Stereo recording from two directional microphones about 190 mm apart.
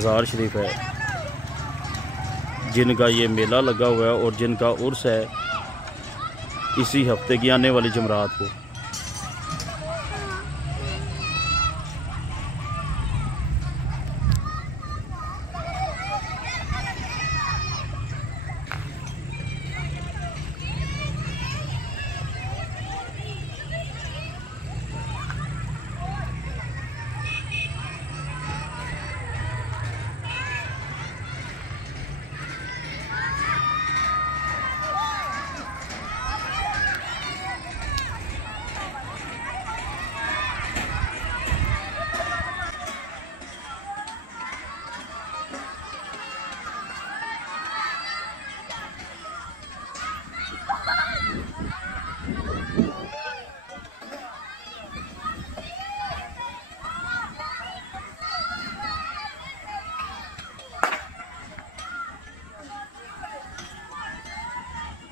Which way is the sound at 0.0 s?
15° left (ahead or behind).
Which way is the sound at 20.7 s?
55° left (ahead or behind).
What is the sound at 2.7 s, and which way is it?
Speech, 10° left (ahead or behind).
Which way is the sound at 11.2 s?
45° left (ahead or behind).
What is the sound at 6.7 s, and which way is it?
Speech, 5° left (ahead or behind).